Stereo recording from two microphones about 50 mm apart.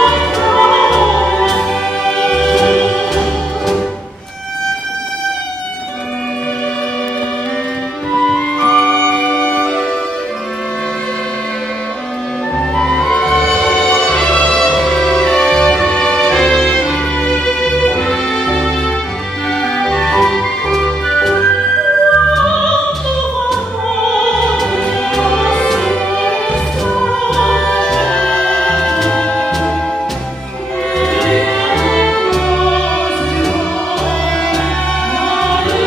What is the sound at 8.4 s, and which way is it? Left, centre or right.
Music, left.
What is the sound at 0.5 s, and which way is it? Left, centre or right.
Music, centre.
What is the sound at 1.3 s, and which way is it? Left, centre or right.
Music, centre.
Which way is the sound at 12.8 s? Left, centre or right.
Centre.